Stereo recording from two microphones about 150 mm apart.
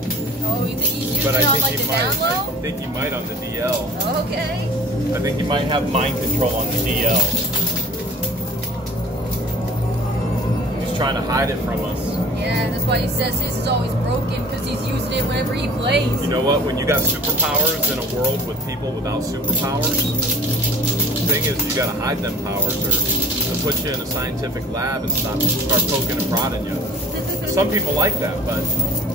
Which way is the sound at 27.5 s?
20° right (ahead or behind).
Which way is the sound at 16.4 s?
25° right (ahead or behind).